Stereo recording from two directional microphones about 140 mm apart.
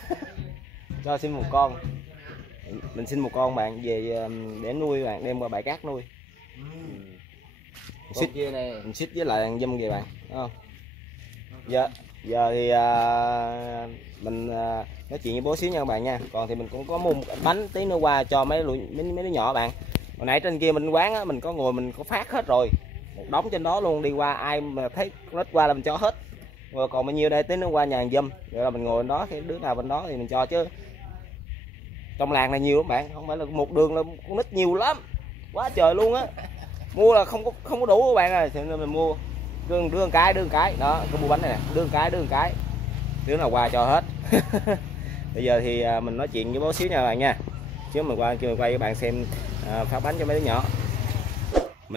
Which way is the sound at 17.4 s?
30° left (ahead or behind).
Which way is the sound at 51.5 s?
Centre (ahead or behind).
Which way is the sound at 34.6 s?
15° left (ahead or behind).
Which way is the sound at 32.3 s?
20° left (ahead or behind).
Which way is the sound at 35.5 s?
10° left (ahead or behind).